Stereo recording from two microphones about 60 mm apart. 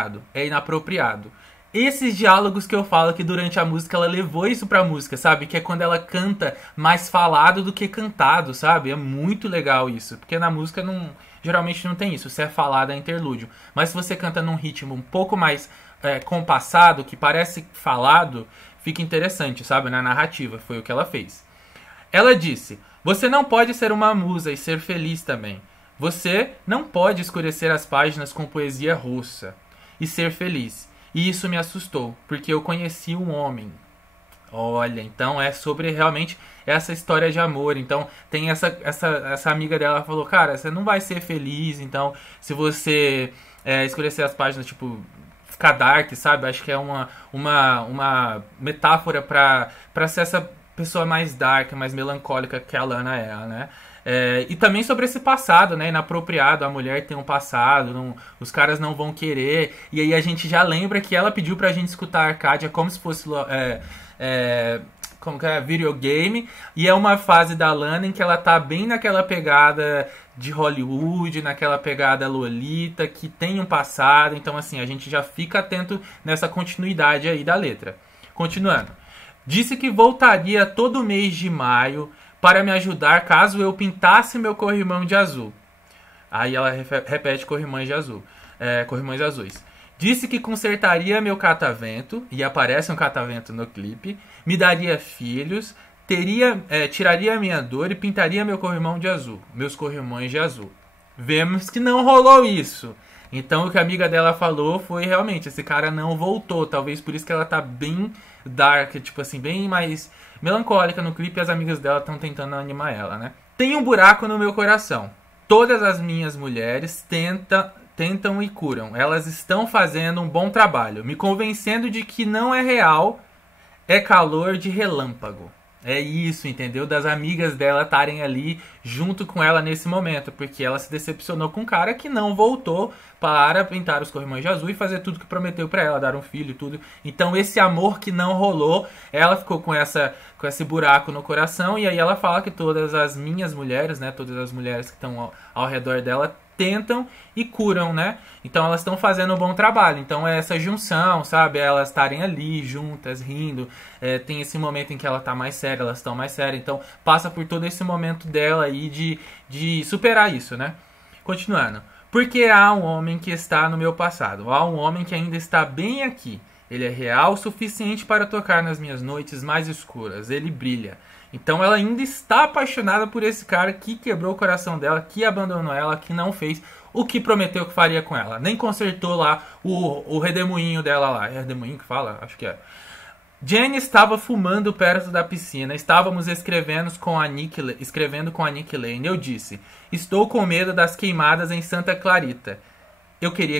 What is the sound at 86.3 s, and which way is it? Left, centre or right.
Speech, centre.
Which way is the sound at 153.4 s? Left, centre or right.
Centre.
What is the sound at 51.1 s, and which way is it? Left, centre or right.
Speech, right.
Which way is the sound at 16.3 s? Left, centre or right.
Centre.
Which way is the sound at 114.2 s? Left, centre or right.
Right.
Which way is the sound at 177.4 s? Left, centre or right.
Right.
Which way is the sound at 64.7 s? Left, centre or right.
Centre.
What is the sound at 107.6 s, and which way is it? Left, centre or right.
Speech, centre.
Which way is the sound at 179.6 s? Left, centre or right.
Centre.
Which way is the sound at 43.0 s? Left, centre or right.
Centre.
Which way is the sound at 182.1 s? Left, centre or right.
Centre.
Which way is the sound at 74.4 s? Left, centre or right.
Centre.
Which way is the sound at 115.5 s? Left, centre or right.
Centre.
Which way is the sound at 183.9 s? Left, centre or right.
Centre.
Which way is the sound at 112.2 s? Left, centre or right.
Centre.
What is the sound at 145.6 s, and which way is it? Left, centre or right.
Speech, centre.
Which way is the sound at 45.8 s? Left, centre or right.
Centre.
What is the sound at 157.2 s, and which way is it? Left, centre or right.
Speech, centre.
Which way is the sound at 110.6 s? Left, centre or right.
Right.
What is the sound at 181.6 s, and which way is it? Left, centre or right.
Speech, right.